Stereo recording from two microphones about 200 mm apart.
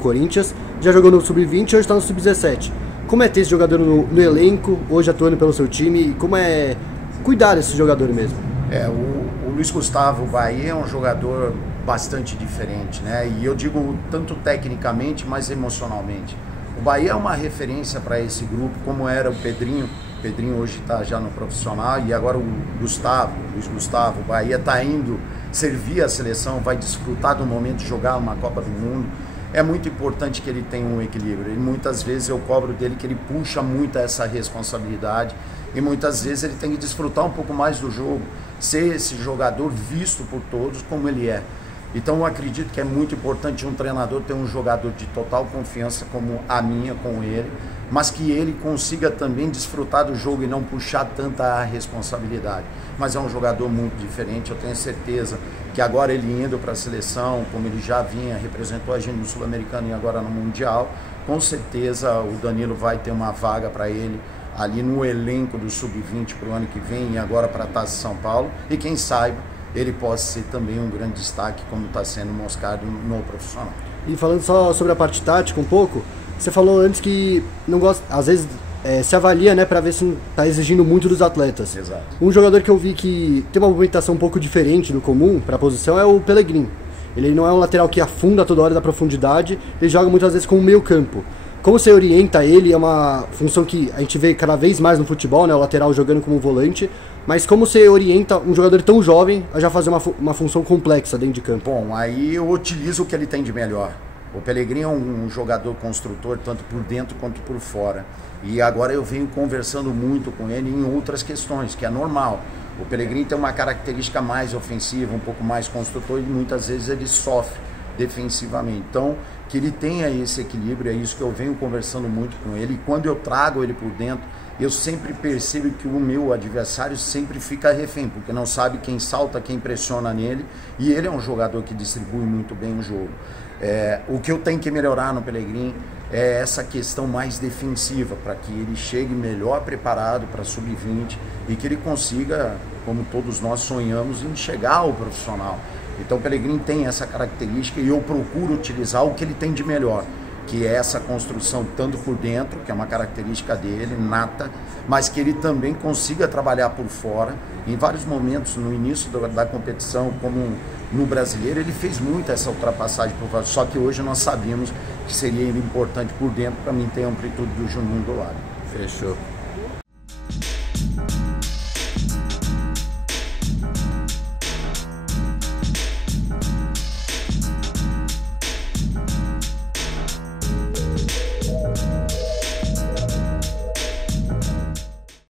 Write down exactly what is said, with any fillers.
Corinthians, já jogou no sub vinte, hoje está no sub dezessete. Como é ter esse jogador no, no elenco, hoje atuando pelo seu time, e como é cuidar desse jogador mesmo? É, o, o Luiz Gustavo Bahia é um jogador bastante diferente, né? E eu digo tanto tecnicamente, mas emocionalmente. O Bahia é uma referência para esse grupo, como era o Pedrinho. O Pedrinho hoje está já no profissional, e agora o Gustavo, o Luiz Gustavo, o Bahia está indo servir a seleção, vai desfrutar do momento de jogar uma Copa do Mundo. É muito importante que ele tenha um equilíbrio. E muitas vezes eu cobro dele que ele puxa muito essa responsabilidade, e muitas vezes ele tem que desfrutar um pouco mais do jogo, ser esse jogador visto por todos como ele é. Então eu acredito que é muito importante um treinador ter um jogador de total confiança como a minha com ele, mas que ele consiga também desfrutar do jogo e não puxar tanta responsabilidade. Mas é um jogador muito diferente, eu tenho certeza que agora ele indo para a seleção, como ele já vinha, representou a gente no Sul-Americano e agora no Mundial, com certeza o Danilo vai ter uma vaga para ele ali no elenco do sub vinte para o ano que vem e agora para a Taça São Paulo, e quem sabe ele possa ser também um grande destaque, como está sendo o Moscardo no profissional. E falando só sobre a parte tática um pouco, você falou antes que não gosta, às vezes é, se avalia, né, para ver se está exigindo muito dos atletas. Exato. Um jogador que eu vi que tem uma movimentação um pouco diferente do comum para a posição é o Pellegrini. Ele não é um lateral que afunda toda hora da profundidade, ele joga muitas vezes com o meio campo. Como você orienta ele, é uma função que a gente vê cada vez mais no futebol, né, o lateral jogando como volante, mas como você orienta um jogador tão jovem a já fazer uma, uma função complexa dentro de campo? Bom, aí eu utilizo o que ele tem de melhor. O Pellegrini é um, um jogador construtor, tanto por dentro quanto por fora. E agora eu venho conversando muito com ele em outras questões, que é normal. O Pellegrini tem uma característica mais ofensiva, um pouco mais construtor, e muitas vezes ele sofre defensivamente. Então, que ele tenha esse equilíbrio, é isso que eu venho conversando muito com ele. E quando eu trago ele por dentro, eu sempre percebo que o meu adversário sempre fica refém, porque não sabe quem salta, quem pressiona nele, e ele é um jogador que distribui muito bem o jogo. É, o que eu tenho que melhorar no Pellegrini é essa questão mais defensiva, para que ele chegue melhor preparado para sub vinte e que ele consiga, como todos nós sonhamos, em chegar ao profissional. Então o Pellegrini tem essa característica e eu procuro utilizar o que ele tem de melhor, que é essa construção tanto por dentro, que é uma característica dele, nata, mas que ele também consiga trabalhar por fora. Em vários momentos, no início da, da competição, como no Brasileiro, ele fez muito essa ultrapassagem por fora, só que hoje nós sabíamos que seria importante por dentro para mim ter a amplitude do Juninho do lado. Fechou.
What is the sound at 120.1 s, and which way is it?
Speech, 25° left (ahead or behind).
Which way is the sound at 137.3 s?
20° left (ahead or behind).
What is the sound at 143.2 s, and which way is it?
A man's voice, 5° left (ahead or behind).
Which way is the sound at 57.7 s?
Centre (ahead or behind).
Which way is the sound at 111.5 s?
5° left (ahead or behind).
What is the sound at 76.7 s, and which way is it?
Speech, 20° left (ahead or behind).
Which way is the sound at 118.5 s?
5° left (ahead or behind).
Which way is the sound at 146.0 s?
Centre (ahead or behind).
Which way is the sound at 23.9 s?
Centre (ahead or behind).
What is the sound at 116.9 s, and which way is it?
A man's voice, 10° left (ahead or behind).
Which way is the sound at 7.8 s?
15° left (ahead or behind).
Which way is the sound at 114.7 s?
25° left (ahead or behind).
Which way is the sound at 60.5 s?
5° left (ahead or behind).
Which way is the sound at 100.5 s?
25° left (ahead or behind).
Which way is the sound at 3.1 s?
20° left (ahead or behind).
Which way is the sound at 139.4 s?
5° left (ahead or behind).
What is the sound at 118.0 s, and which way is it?
Speech, 25° left (ahead or behind).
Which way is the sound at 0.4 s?
15° left (ahead or behind).